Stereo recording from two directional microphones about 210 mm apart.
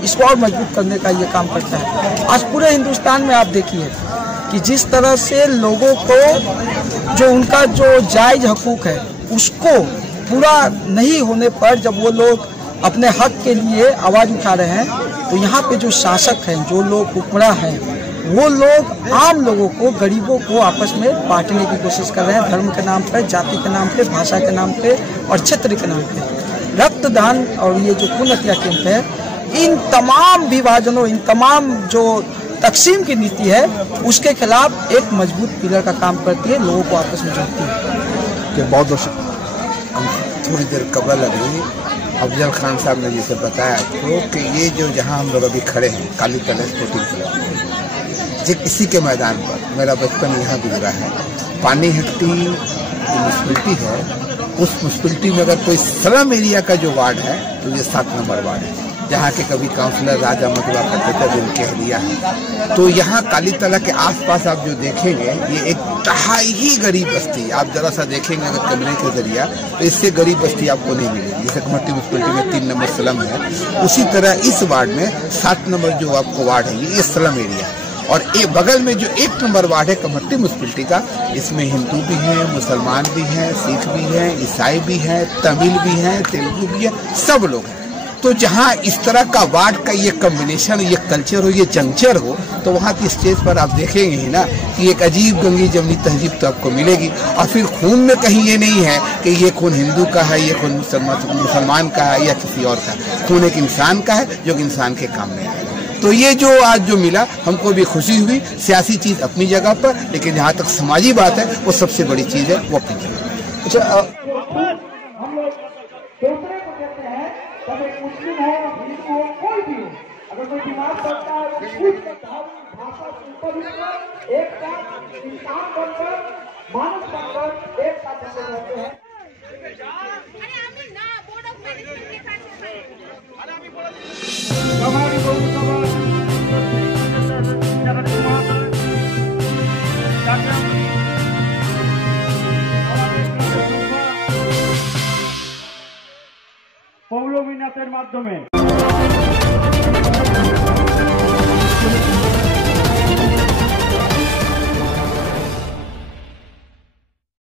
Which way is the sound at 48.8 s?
15° left (ahead or behind).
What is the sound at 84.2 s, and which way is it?
A man's voice, centre (ahead or behind).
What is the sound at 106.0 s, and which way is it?
A man's voice, centre (ahead or behind).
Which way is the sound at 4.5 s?
Centre (ahead or behind).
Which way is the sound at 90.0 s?
Centre (ahead or behind).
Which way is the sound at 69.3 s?
10° left (ahead or behind).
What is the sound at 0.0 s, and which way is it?
A man's voice, 5° left (ahead or behind).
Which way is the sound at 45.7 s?
10° left (ahead or behind).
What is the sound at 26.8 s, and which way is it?
A man's voice, centre (ahead or behind).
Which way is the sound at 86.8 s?
Centre (ahead or behind).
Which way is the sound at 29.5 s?
Centre (ahead or behind).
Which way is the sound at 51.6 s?
10° left (ahead or behind).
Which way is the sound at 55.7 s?
10° left (ahead or behind).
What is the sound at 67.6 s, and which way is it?
A man's voice, centre (ahead or behind).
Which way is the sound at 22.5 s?
Centre (ahead or behind).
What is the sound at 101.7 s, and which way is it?
A man's voice, 5° left (ahead or behind).